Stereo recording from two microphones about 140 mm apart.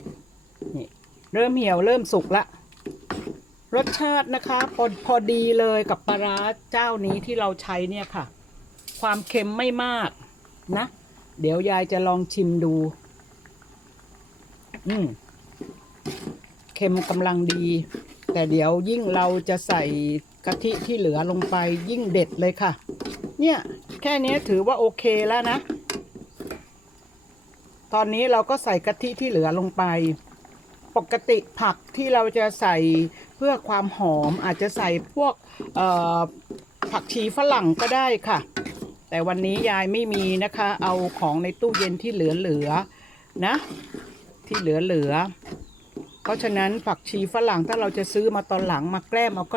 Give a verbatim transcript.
นี่เริ่มเหี่ยวเริ่มสุกละรสชาตินะคะพอพอดีเลยกับปลาร้าเจ้านี้ที่เราใช้เนี่ยค่ะความเค็มไม่มากนะเดี๋ยวยายจะลองชิมดูอืมเค็มกำลังดีแต่เดี๋ยวยิ่งเราจะใส่กะทิที่เหลือลงไปยิ่งเด็ดเลยค่ะเนี่ยแค่นี้ถือว่าโอเคแล้วนะตอนนี้เราก็ใส่กะทิที่เหลือลงไปปกติผักที่เราจะใส่เพื่อความหอมอาจจะใส่พวกผักชีฝรั่งก็ได้ค่ะแต่วันนี้ยายไม่มีนะคะเอาของในตู้เย็นที่เหลือๆนะที่เหลือๆเพราะฉะนั้นผักชีฝรั่งถ้าเราจะซื้อมาตอนหลังมาแกล้มเอาก็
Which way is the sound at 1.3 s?
20° left (ahead or behind).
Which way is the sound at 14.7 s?
90° left.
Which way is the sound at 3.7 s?
25° left (ahead or behind).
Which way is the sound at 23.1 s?
30° left (ahead or behind).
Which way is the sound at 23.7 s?
10° left (ahead or behind).